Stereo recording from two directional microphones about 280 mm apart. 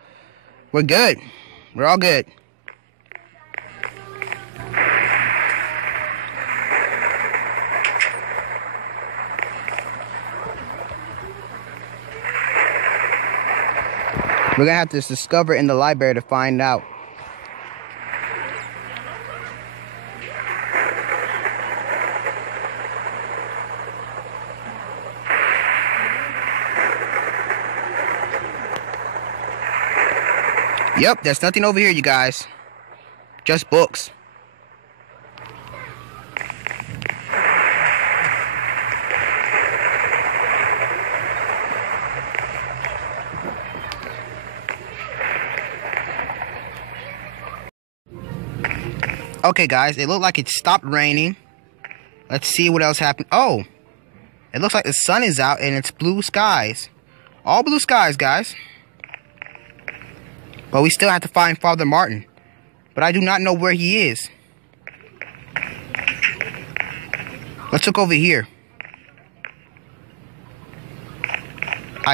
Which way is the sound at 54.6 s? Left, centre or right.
Centre.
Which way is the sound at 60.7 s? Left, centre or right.
Centre.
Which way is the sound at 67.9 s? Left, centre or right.
Centre.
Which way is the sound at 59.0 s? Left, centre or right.
Right.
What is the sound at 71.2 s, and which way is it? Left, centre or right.
Biting, right.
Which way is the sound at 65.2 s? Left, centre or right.
Right.